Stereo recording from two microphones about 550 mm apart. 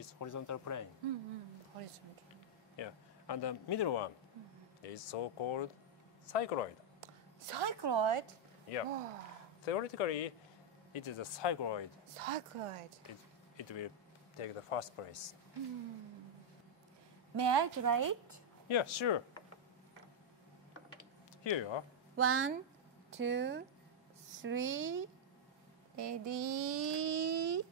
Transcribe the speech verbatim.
is horizontal plane. Mm-hmm. Horizontal. Yeah, and the middle one mm-hmm. is so-called cycloid. Cycloid? Yeah. Oh. Theoretically, it is a cycloid. Cycloid. It, it will take the first place. Mm. May I try it? Yeah, sure. Here you are. One, two, three, ready.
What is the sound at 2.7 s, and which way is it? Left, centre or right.
Speech, left.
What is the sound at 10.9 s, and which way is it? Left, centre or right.
Speech, left.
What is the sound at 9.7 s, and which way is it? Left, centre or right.
Speech, left.